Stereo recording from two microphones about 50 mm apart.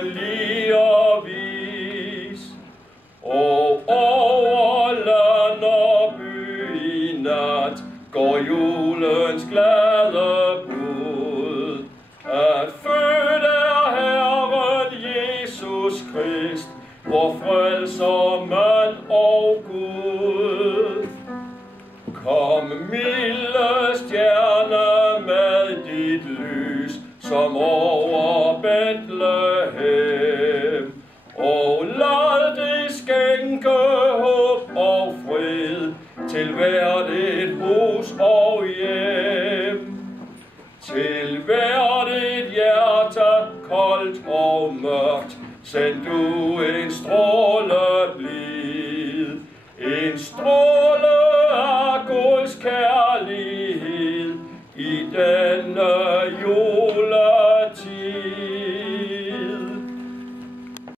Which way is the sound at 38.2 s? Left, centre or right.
Centre.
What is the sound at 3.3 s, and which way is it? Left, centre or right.
Mantra, centre.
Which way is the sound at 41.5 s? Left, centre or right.
Centre.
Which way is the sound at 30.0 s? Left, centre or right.
Left.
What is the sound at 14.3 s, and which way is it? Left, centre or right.
Music, centre.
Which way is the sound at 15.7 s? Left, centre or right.
Left.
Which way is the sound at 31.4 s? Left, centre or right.
Centre.